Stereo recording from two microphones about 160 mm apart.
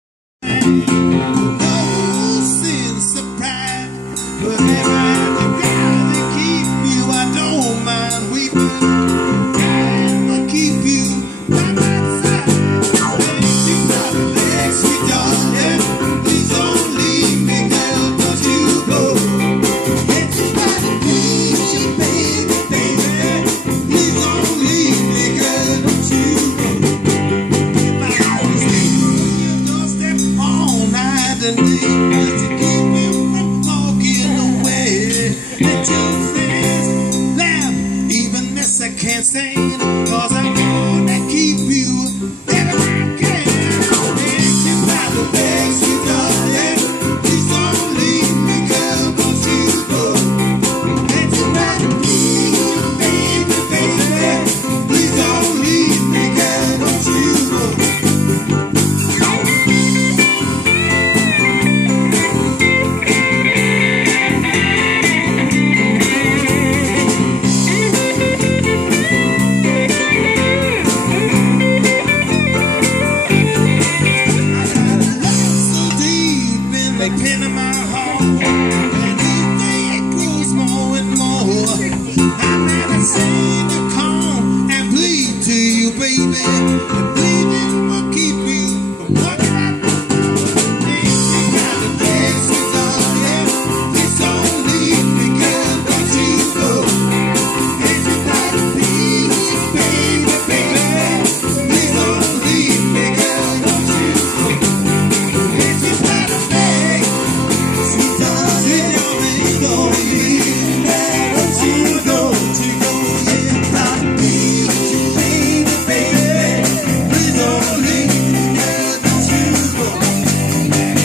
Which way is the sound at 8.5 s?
20° left (ahead or behind).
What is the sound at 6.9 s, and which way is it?
Music, 55° right (ahead or behind).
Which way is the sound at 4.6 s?
20° left (ahead or behind).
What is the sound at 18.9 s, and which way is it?
Music, 55° right (ahead or behind).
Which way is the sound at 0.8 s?
30° left (ahead or behind).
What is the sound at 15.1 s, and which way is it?
Music, 55° right (ahead or behind).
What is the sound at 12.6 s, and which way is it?
Music, 20° left (ahead or behind).